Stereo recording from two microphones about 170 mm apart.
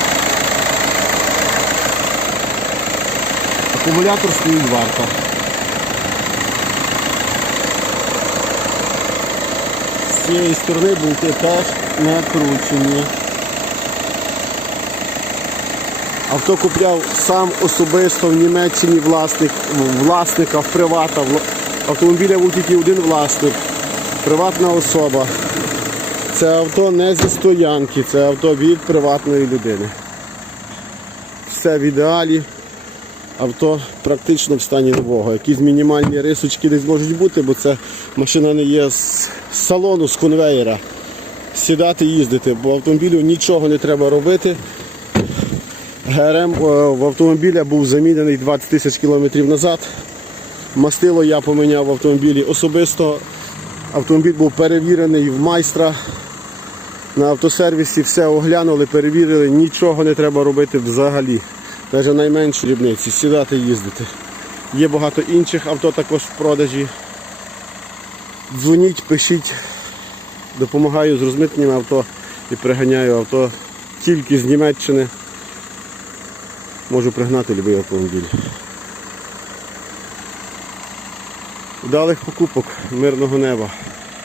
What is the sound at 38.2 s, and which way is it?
Speech, 55° right (ahead or behind).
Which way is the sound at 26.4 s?
40° right (ahead or behind).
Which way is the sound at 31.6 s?
20° right (ahead or behind).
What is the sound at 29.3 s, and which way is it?
Speech, 15° right (ahead or behind).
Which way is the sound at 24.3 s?
10° right (ahead or behind).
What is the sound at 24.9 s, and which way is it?
Speech, 25° right (ahead or behind).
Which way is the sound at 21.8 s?
5° right (ahead or behind).